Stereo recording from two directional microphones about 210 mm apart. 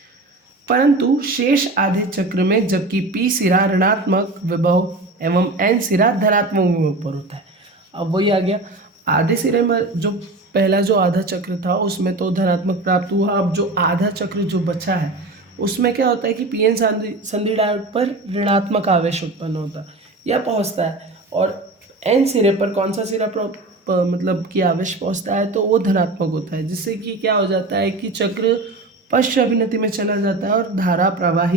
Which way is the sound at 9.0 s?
50° right (ahead or behind).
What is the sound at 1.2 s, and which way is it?
Speech, 45° right (ahead or behind).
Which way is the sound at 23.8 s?
45° right (ahead or behind).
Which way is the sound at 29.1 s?
40° right (ahead or behind).